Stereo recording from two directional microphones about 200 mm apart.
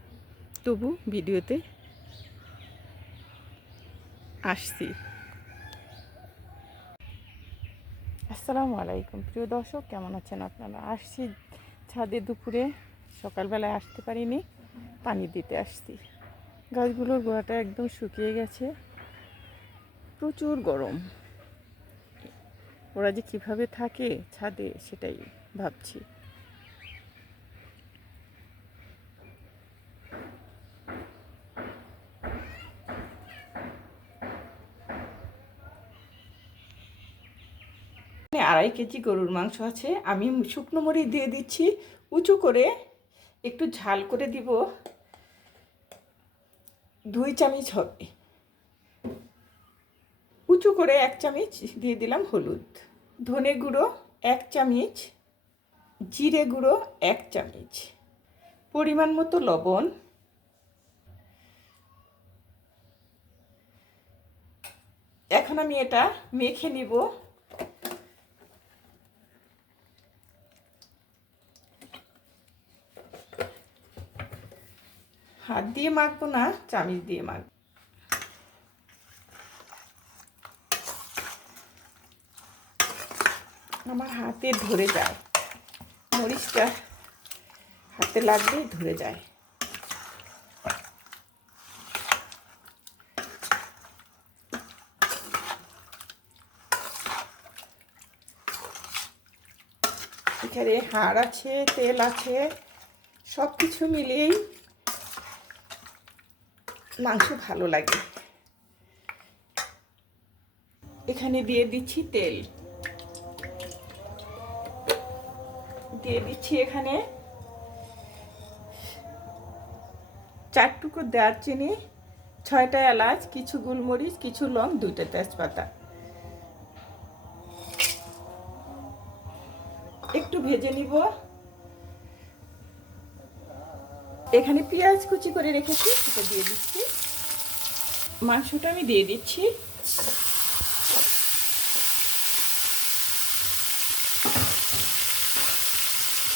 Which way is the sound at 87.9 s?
10° right (ahead or behind).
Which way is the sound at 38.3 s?
5° left (ahead or behind).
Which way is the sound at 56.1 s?
15° left (ahead or behind).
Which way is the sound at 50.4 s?
5° left (ahead or behind).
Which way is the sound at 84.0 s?
10° right (ahead or behind).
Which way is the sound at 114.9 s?
55° right (ahead or behind).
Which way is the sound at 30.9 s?
60° right (ahead or behind).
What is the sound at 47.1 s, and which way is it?
A woman's voice, 15° left (ahead or behind).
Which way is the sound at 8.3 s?
5° left (ahead or behind).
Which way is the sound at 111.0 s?
20° right (ahead or behind).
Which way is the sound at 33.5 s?
60° right (ahead or behind).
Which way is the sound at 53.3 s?
10° left (ahead or behind).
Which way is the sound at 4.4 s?
Centre (ahead or behind).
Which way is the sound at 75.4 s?
15° left (ahead or behind).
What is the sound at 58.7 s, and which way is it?
Speech, 5° right (ahead or behind).